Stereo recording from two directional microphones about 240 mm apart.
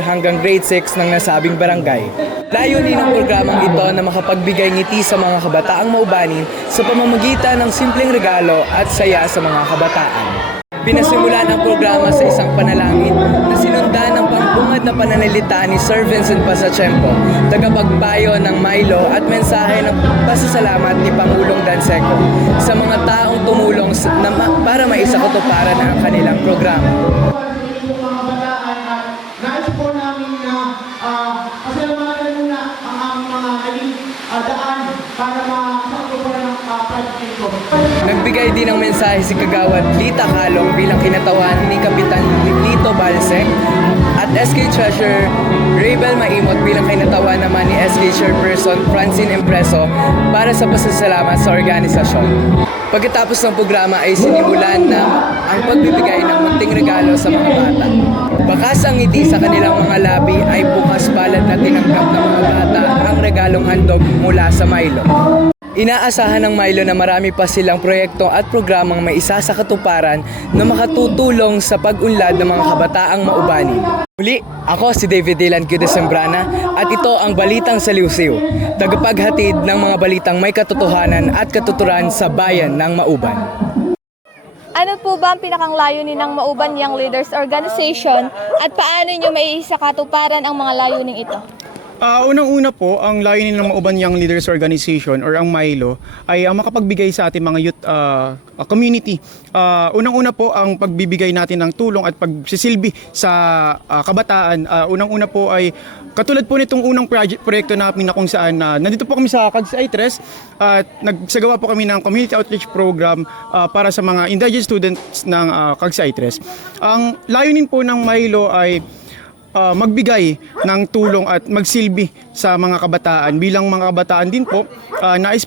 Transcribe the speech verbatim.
hanggang grade six ng nasabing barangay. Layunin ng programang ito na makapagbigay ngiti sa mga kabataang maubanin sa pamamagitan ng simpleng regalo at saya sa mga kabataan. Pinasimulan ang programa sa isang panalangin na sinundan ng pangungad na pananalita ni Sir Vincent Pasachempo, tagapagpayo ng Milo at mensahe ng pasasalamat ni Pangulong Danseco sa mga taong tumulong para maisakatuparan ang kanilang programa. Nagbigay din ng mensahe si Kagawad Lita Calong bilang kinatawan ni Kapitan Lito Balsec at S K Treasurer Raybel Maimot bilang kinatawan naman ni S K Chairperson Francine Impreso para sa pasasalamat sa organisasyon. Pagkatapos ng programa ay sinimulan na ang pagbibigay ng munting regalo sa mga bata. Bakas ang ngiti sa kanilang mga labi ay bukas palad na tinanggap ng mga bata ang regalong handog mula sa Milo. Inaasahan ng Milo na marami pa silang proyekto at programang may isa sa katuparan na makatutulong sa pag-unlad ng mga kabataang maubanin. Muli, ako si David Dylan Q. de Sembrana at ito ang Balitang Saliw-Siw, tagapaghatid ng mga balitang may katotohanan at katuturan sa bayan ng Mauban. Ano po ba ang pinakang layunin ng Mauban Young Leaders Organization at paano nyo may isa katuparan ang mga layunin ito? Uh, Unang-una po, ang layunin ng Mauban Young Leaders Organization or ang Milo ay ang uh, makapagbigay sa ating mga youth uh, uh, community. Uh, Unang-una po ang pagbibigay natin ng tulong at pagsisilbi sa uh, kabataan. Uh, Unang-una po ay katulad po nitong unang project, proyekto namin na kung saan uh, nandito po kami sa K A D S I tres at uh, nagsagawa po kami ng community outreach program uh, para sa mga indigent students ng uh, K A D S I tres. Ang layunin po ng Milo ay Uh, magbigay ng tulong at magsilbi sa mga kabataan. Bilang mga kabataan din po, uh, nais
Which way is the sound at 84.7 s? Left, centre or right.
Centre.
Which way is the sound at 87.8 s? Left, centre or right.
Right.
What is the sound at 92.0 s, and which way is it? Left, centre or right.
A man's voice, right.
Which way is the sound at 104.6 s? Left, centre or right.
Right.